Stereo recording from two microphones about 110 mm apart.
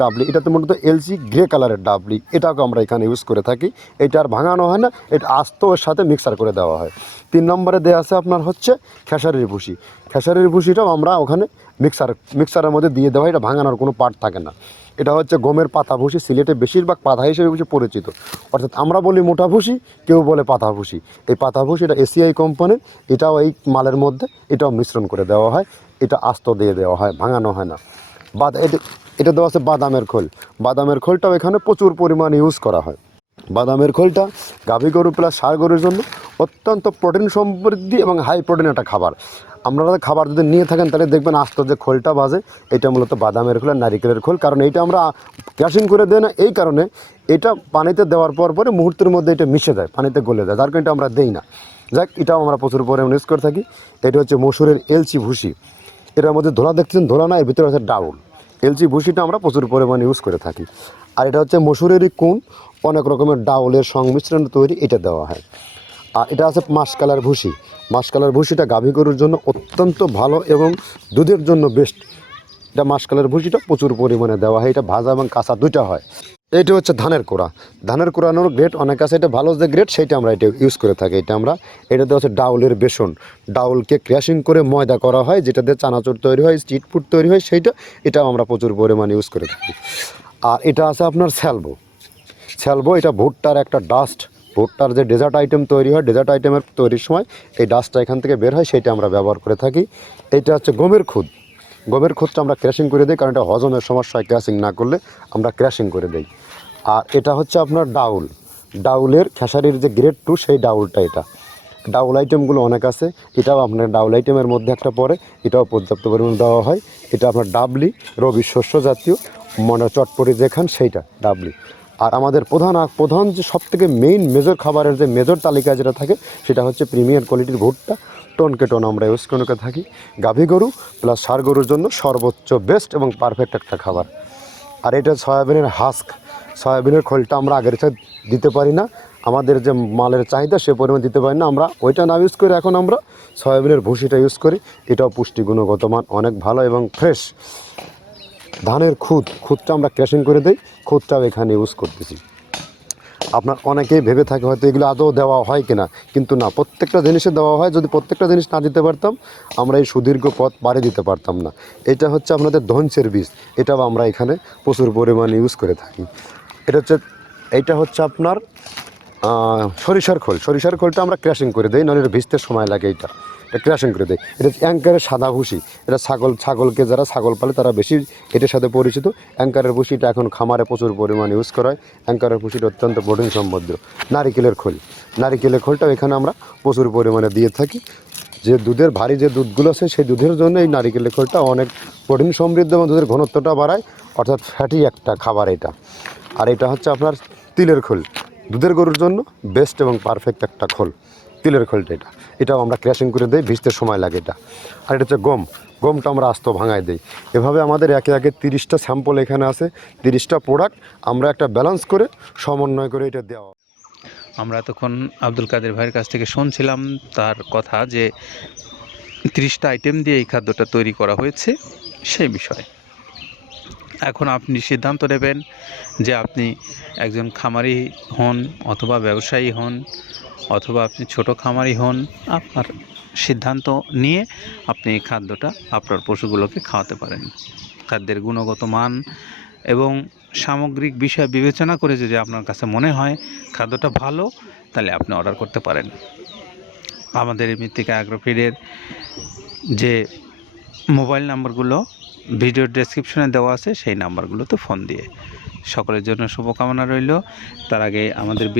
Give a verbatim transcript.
ডাবলি, এটাতে মূলত LG grey কালারের ডাবলি, এটাকে আমরা এখানে ইউজ করে থাকি। এটা আর ভাঙানো হয় না, এটা আস্ত ওর সাথে মিক্সার করে দেওয়া হয়। তিন নম্বরে দেওয়া আছে আপনার হচ্ছে খেসারির ভুসি। খেসারির ভুসিটাও আমরা ওখানে মিক্সার মিক্সারের মধ্যে দিয়ে দেওয়া হয়, এটা ভাঙানোর কোনো পার্ট থাকে না। এটা হচ্ছে গমের পাতা ভুসি, সিলেটে বেশিরভাগ পাতা হিসেবে ভুসি পরিচিত, অর্থাৎ আমরা বলি মোটা ভুসি, কেউ বলে পাতা ভুসি। এই পাতা ভুসি এটা এসিআই কোম্পানির, এটাও এই মালের মধ্যে এটাও মিশ্রণ করে দেওয়া হয়, এটা আস্ত দিয়ে দেওয়া হয়, ভাঙানো হয় না। বাদ এটা এটা দেওয়া আছে বাদামের খোল। বাদামের খোলটাও এখানে প্রচুর পরিমাণে ইউজ করা হয়। বাদামের খোলটা গাভী গরু প্লাস ষাঁড় গরুর জন্য অত্যন্ত প্রোটিন সমৃদ্ধি এবং হাই প্রোটিন একটা খাবার। আপনারা খাবার যদি নিয়ে থাকেন তাহলে দেখবেন আস্ত যে খোলটা বাজে, এটা মূলত বাদামের খোল আর নারিকেলের খোল। কারণ এইটা আমরা ক্যাশিং করে দেয় না, এই কারণে এটা পানিতে দেওয়ার পর পরে মুহূর্তের মধ্যে এটা মিশে যায়, পানিতে গলে যায়, যার কারণে এটা আমরা দেই না। যাক, এটাও আমরা প্রচুর পরিমাণে ইউজ করে থাকি। এটা হচ্ছে মসুরের এলচি ভুসি, এটার মধ্যে ধোলা দেখছেন, ধোলা না, এর ভিতরে হচ্ছে ডাউল। এলচি ভুসিটা আমরা প্রচুর পরিমাণে ইউজ করে থাকি। আর এটা হচ্ছে মসুরেরই কুন, অনেক রকমের ডাউলের সংমিশ্রণ তৈরি, এটা দেওয়া হয়। আর এটা আছে মাসকালার ভুসি। মাসকালার ভুসিটা গাভী গরুর জন্য অত্যন্ত ভালো এবং দুধের জন্য বেস্ট। এটা মাসকালার ভুসিটা প্রচুর পরিমাণে দেওয়া হয়, এটা ভাজা এবং কাঁচা দুইটা হয়। এইটা হচ্ছে ধানের কোড়া। ধানের কোড়ানোর গ্রেড অনেক আছে, এটা ভালো যে গ্রেড সেইটা আমরা এটা ইউজ করে থাকি। এটা আমরা এটা দেওয়া হচ্ছে ডাউলের বেসন, ডাউলকে ক্র্যাশিং করে ময়দা করা হয়, যেটা দিয়ে চানাচুর তৈরি হয়, স্ট্রিট ফুড তৈরি হয়, সেইটা এটাও আমরা প্রচুর পরিমাণে ইউজ করে থাকি। আর এটা আছে আপনার স্যালবো। স্যালবো এটা ভুট্টার একটা ডাস্ট, ভুট্টার যে ডেজার্ট আইটেম তৈরি হয়, ডেজার্ট আইটেমের তৈরির সময় এই ডাস্টটা এখান থেকে বের হয়, সেইটা আমরা ব্যবহার করে থাকি। এইটা হচ্ছে গমের খুদ। গমের খুদটা আমরা ক্র্যাশিং করে দিই, কারণ এটা হজমের সমস্যা হয়, ক্র্যাশিং না করলে আমরা ক্র্যাশিং করে দিই। আর এটা হচ্ছে আপনার ডাউল। ডাউলের খেসারির যে গ্রেড টু, সেই ডাউলটা এটা। ডাউল আইটেমগুলো অনেক আছে, এটাও আপনার ডাউল আইটেমের মধ্যে একটা পড়ে, এটাও পর্যাপ্ত পরিমাণে দেওয়া হয়। এটা আপনার ডাবলি, রবি শস্য জাতীয়, মনে চটপটি যেখান সেইটা ডাবলি। আর আমাদের প্রধান প্রধান যে সবথেকে মেইন মেজর খাবারের যে মেজর তালিকা যেটা থাকে, সেটা হচ্ছে প্রিমিয়ার কোয়ালিটির ভুট্টা, টনকে টন আমরা ইউজ করে থাকি। গাভী গরু প্লাস ষাঁড় গরুর জন্য সর্বোচ্চ বেস্ট এবং পারফেক্ট একটা খাবার। আর এটা সয়াবিনের হাস্ক। সয়াবিনের খোলটা আমরা আগের সাথে দিতে পারি না, আমাদের যে মালের চাহিদা সে পরিমাণ দিতে পারি না, আমরা ওইটা না ইউজ করে এখন আমরা সয়াবিনের ভুসিটা ইউজ করি। এটাও পুষ্টি গুণগত মান অনেক ভালো এবং ফ্রেশ। ধানের খুদ, খুদটা আমরা ক্র্যাশিং করে দিই, খুদটাও এখানে ইউজ করতেছি। আপনার অনেকেই ভেবে থাকে হয়তো এগুলো আদৌ দেওয়া হয় কিনা, কিন্তু না, প্রত্যেকটা জিনিসে দেওয়া হয়। যদি প্রত্যেকটা জিনিস না দিতে পারতাম আমরা এই সুদীর্ঘ পথ পাড়ি দিতে পারতাম না। এটা হচ্ছে আপনাদের ধনসের বীজ, এটাও আমরা এখানে প্রচুর পরিমাণে ইউজ করে থাকি। এটা হচ্ছে এইটা হচ্ছে আপনার সরিষার খোল। সরিষার খোলটা আমরা ক্র্যাশিং করে দিই, নাহলে এটা ভিজতে সময় লাগে। এইটা এটা ক্র্যাশিং করে দেয়। এটা অ্যাঙ্কারের সাদা ভুসি, এটা ছাগল ছাগলকে যারা ছাগল পালে তারা বেশি এটার সাথে পরিচিত। অ্যাঙ্কারের ভুসিটা এখন খামারে প্রচুর পরিমাণে ইউজ করা হয়। অ্যাঙ্কারের ভুসিটা অত্যন্ত প্রোটিন সমৃদ্ধ। নারিকেলের খোল, নারিকেলের খোলটাও এখানে আমরা প্রচুর পরিমাণে দিয়ে থাকি। যে দুধের ভারী যে দুধগুলো আছে সেই দুধের জন্য এই নারিকেলের খোলটা অনেক প্রোটিন সমৃদ্ধ এবং দুধের ঘনত্বটা বাড়ায়, অর্থাৎ ফ্যাটি একটা খাবার এটা। আর এটা হচ্ছে আপনার তিলের খোল, দুধের গরুর জন্য বেস্ট এবং পারফেক্ট একটা খোল, তিলের খোলটা। এটা এটাও আমরা ক্র্যাশিং করে দিই, ভিজতে সময় লাগে এটা। আর এটা হচ্ছে গম। গমটা আমরা আস্ত ভাঙায় দিই। এভাবে আমাদের একে একে তিরিশটা স্যাম্পল এখানে আছে, তিরিশটা প্রোডাক্ট আমরা একটা ব্যালেন্স করে সমন্বয় করে এটা দেওয়া। আমরা এতক্ষণ আব্দুল কাদের ভাইয়ের কাছ থেকে শুনছিলাম তার কথা, যে তিরিশটা আইটেম দিয়ে এই খাদ্যটা তৈরি করা হয়েছে সেই বিষয়ে। এখন আপনি সিদ্ধান্ত নেবেন যে আপনি একজন খামারি হন অথবা ব্যবসায়ী হন অথবা আপনি ছোট খামারি হন, আপনার সিদ্ধান্ত নিয়ে আপনি এই খাদ্যটা আপনার পশুগুলোকে খাওয়াতে পারেন। খাদ্যের গুণগত মান এবং সামগ্রিক বিষয় বিবেচনা করে যদি আপনার কাছে মনে হয় খাদ্যটা ভালো, তাহলে আপনি অর্ডার করতে পারেন। আমাদের মৃত্তিকা অ্যাগ্রোফিডের যে মোবাইল নাম্বারগুলো ভিডিওর ডেসক্রিপশনে দেওয়া আছে, সেই নাম্বারগুলোতে ফোন দিয়ে। সকলের জন্য শুভকামনা রইল। তার আগে আমাদের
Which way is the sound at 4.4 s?
20° left (ahead or behind).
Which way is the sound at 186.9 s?
10° left (ahead or behind).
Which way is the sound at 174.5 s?
15° left (ahead or behind).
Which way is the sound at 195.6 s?
10° left (ahead or behind).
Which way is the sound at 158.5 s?
25° left (ahead or behind).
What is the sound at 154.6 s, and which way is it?
Speech, 40° left (ahead or behind).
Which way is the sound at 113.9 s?
20° left (ahead or behind).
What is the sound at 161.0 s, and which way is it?
Speech, 35° left (ahead or behind).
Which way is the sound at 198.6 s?
5° right (ahead or behind).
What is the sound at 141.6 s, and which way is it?
Speech, 20° left (ahead or behind).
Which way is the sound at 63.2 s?
50° left (ahead or behind).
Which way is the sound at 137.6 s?
5° left (ahead or behind).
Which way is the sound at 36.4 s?
25° left (ahead or behind).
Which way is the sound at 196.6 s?
Centre (ahead or behind).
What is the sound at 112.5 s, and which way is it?
Speech, 35° left (ahead or behind).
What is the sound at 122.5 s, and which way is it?
Speech, 25° left (ahead or behind).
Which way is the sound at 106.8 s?
10° left (ahead or behind).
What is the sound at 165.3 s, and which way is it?
Speech, 25° left (ahead or behind).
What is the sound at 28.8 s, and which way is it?
Speech, 45° left (ahead or behind).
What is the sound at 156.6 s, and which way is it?
Speech, 20° left (ahead or behind).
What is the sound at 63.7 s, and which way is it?
Speech, 40° left (ahead or behind).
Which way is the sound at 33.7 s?
35° left (ahead or behind).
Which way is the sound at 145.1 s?
15° left (ahead or behind).